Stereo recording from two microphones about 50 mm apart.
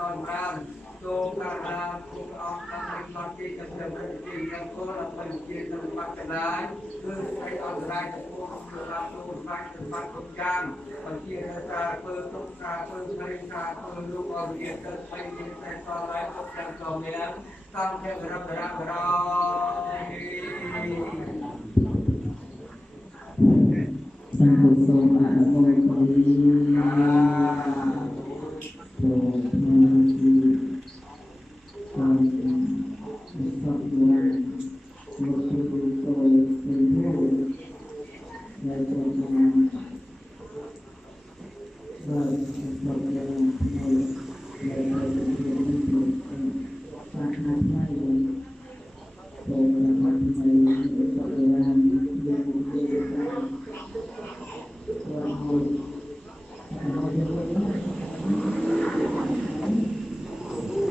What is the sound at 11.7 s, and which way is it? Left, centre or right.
A man's voice, left.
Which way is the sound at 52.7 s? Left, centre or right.
Centre.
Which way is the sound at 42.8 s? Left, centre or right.
Centre.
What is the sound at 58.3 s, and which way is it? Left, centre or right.
Vehicle, centre.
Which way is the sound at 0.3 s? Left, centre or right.
Left.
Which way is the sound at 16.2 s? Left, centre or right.
Left.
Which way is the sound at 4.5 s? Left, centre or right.
Left.